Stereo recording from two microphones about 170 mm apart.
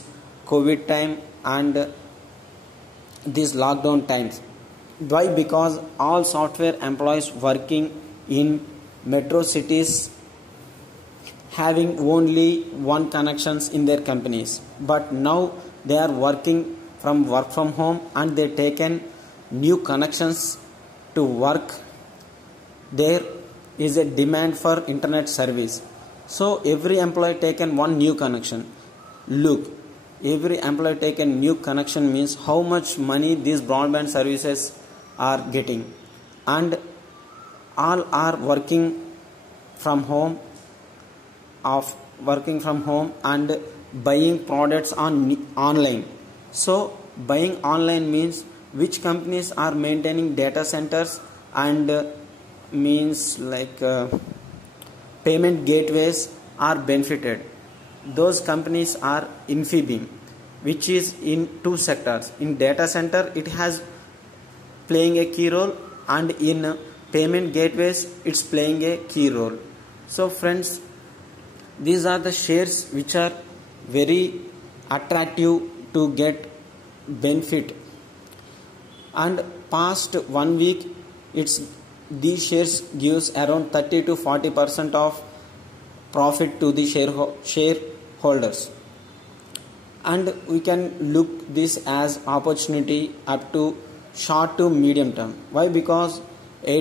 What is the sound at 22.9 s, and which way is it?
A man's voice, 20° left (ahead or behind).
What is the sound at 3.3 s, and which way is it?
A man's voice, 20° left (ahead or behind).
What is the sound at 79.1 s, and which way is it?
Speech, 25° left (ahead or behind).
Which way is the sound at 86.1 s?
25° left (ahead or behind).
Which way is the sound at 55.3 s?
15° left (ahead or behind).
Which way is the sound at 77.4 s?
25° left (ahead or behind).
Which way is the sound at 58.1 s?
10° left (ahead or behind).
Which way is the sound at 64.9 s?
10° left (ahead or behind).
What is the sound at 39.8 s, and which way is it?
Speech, 15° left (ahead or behind).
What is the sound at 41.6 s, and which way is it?
Speech, 15° left (ahead or behind).